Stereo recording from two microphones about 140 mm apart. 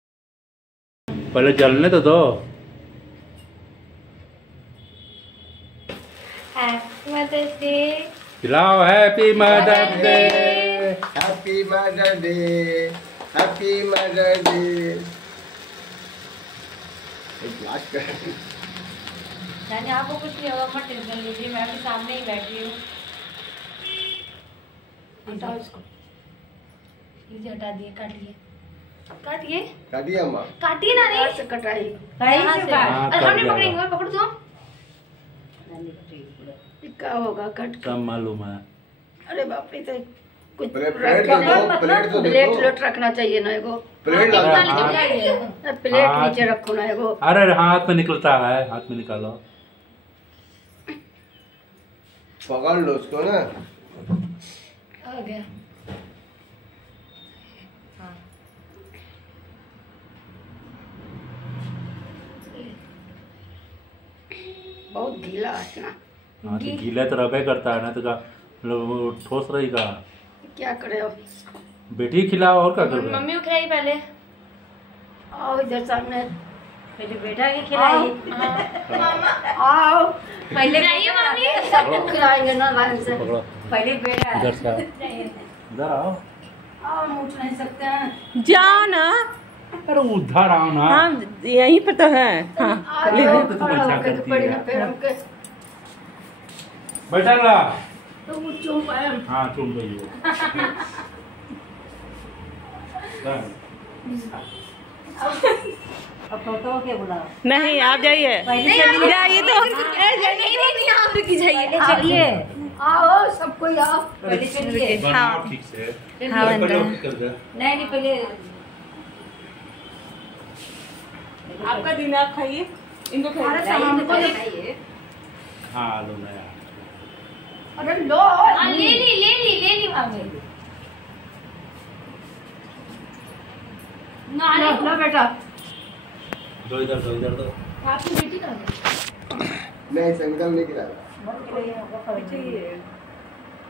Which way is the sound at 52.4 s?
20° right (ahead or behind).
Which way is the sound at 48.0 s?
Centre (ahead or behind).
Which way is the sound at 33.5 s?
45° right (ahead or behind).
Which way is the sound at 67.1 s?
5° right (ahead or behind).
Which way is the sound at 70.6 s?
25° right (ahead or behind).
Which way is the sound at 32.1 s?
15° left (ahead or behind).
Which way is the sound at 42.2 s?
10° right (ahead or behind).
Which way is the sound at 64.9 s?
20° right (ahead or behind).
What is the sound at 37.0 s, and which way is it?
Speech, 10° right (ahead or behind).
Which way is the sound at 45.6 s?
10° right (ahead or behind).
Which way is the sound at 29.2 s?
50° right (ahead or behind).